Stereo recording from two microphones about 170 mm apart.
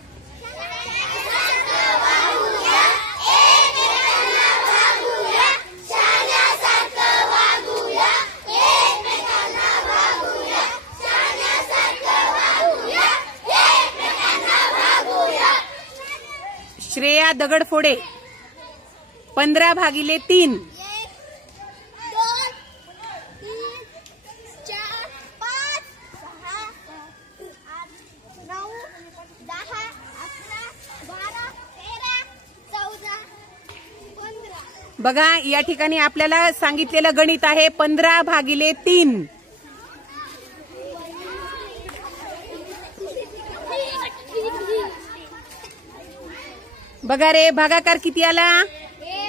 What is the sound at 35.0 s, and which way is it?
Speech, 15° right (ahead or behind).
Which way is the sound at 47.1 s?
5° right (ahead or behind).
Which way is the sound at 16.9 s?
10° right (ahead or behind).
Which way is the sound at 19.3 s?
10° right (ahead or behind).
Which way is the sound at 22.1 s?
25° right (ahead or behind).